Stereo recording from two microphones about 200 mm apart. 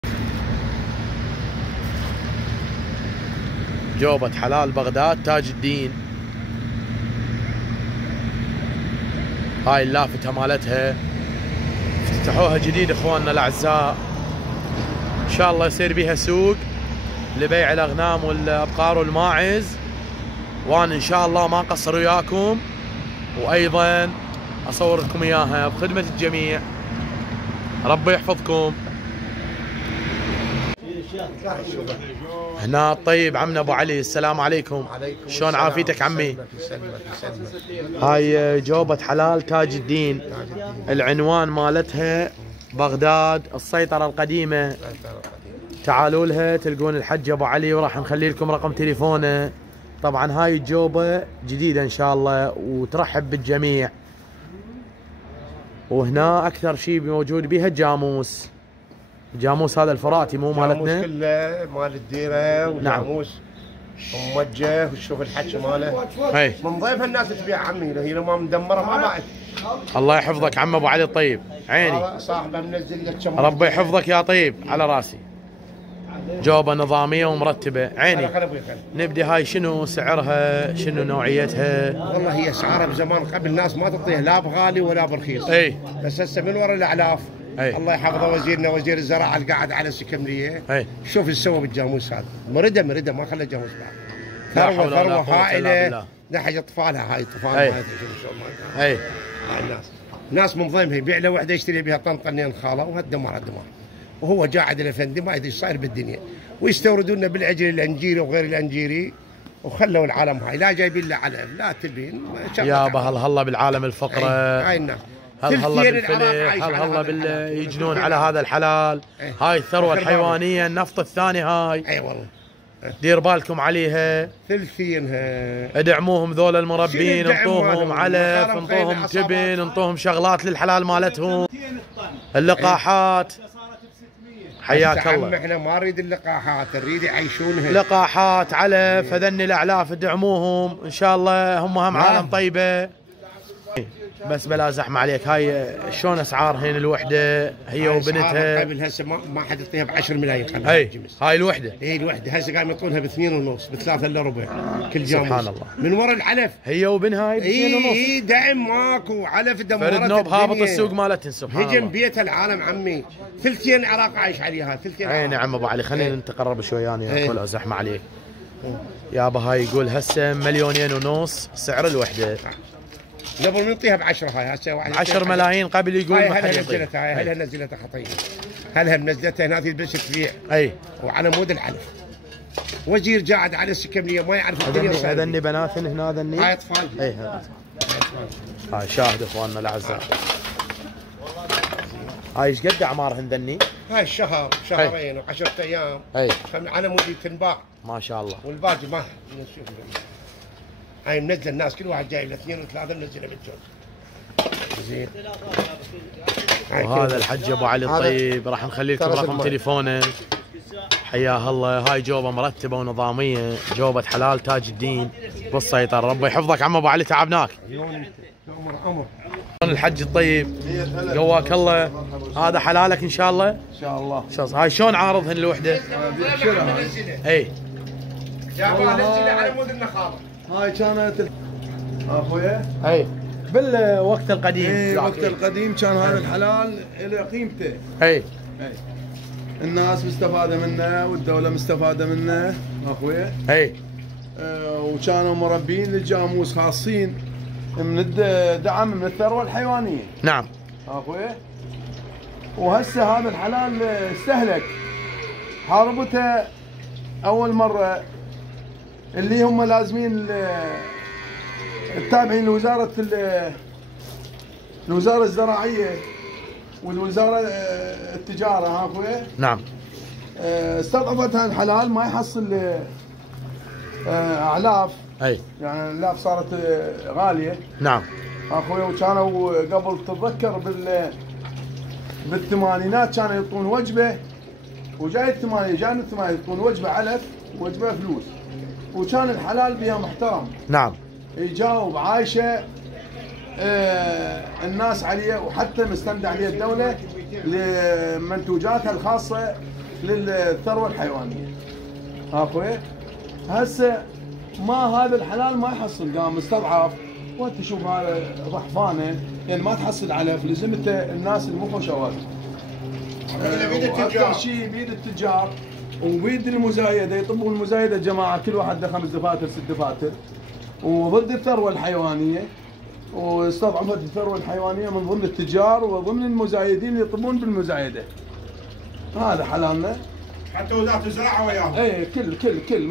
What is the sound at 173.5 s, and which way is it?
Speech, 60° left (ahead or behind).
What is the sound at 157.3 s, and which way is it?
A man's voice, 55° left (ahead or behind).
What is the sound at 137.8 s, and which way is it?
A man's voice, 5° left (ahead or behind).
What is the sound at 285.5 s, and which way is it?
Speech, 15° right (ahead or behind).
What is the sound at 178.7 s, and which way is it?
Speech, 60° left (ahead or behind).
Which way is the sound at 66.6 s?
15° right (ahead or behind).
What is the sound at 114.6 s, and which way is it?
A man's voice, 60° left (ahead or behind).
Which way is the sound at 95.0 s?
50° left (ahead or behind).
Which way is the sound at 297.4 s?
15° right (ahead or behind).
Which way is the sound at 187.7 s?
35° right (ahead or behind).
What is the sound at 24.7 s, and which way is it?
A man's voice, 10° right (ahead or behind).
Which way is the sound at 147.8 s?
50° left (ahead or behind).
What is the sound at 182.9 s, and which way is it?
Speech, 60° left (ahead or behind).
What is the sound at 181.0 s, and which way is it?
Speech, 55° left (ahead or behind).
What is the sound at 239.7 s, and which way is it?
Speech, 55° right (ahead or behind).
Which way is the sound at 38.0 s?
5° left (ahead or behind).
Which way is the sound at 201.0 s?
50° left (ahead or behind).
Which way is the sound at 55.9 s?
10° right (ahead or behind).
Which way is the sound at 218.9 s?
70° left (ahead or behind).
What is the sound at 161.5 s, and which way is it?
A man's voice, 50° left (ahead or behind).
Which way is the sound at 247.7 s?
10° right (ahead or behind).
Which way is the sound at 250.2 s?
5° left (ahead or behind).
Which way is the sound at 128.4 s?
60° left (ahead or behind).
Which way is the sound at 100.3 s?
55° left (ahead or behind).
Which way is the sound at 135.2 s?
60° left (ahead or behind).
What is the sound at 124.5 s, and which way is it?
Speech, 60° left (ahead or behind).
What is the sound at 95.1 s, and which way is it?
A man's voice, 55° left (ahead or behind).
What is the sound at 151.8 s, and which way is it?
A man's voice, 55° left (ahead or behind).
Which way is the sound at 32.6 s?
Centre (ahead or behind).